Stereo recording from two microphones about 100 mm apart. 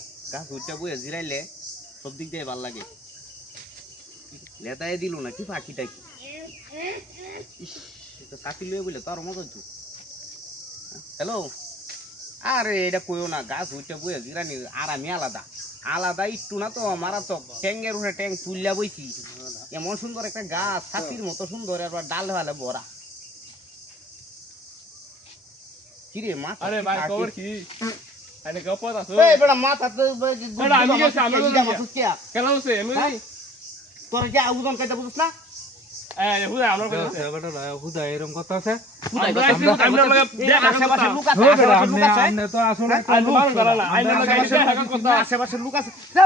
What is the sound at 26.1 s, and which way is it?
Speech, 20° right (ahead or behind).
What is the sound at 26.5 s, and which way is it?
Speech, 5° right (ahead or behind).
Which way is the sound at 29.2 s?
20° right (ahead or behind).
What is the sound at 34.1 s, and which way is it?
A man's voice, 25° right (ahead or behind).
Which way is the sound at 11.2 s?
5° right (ahead or behind).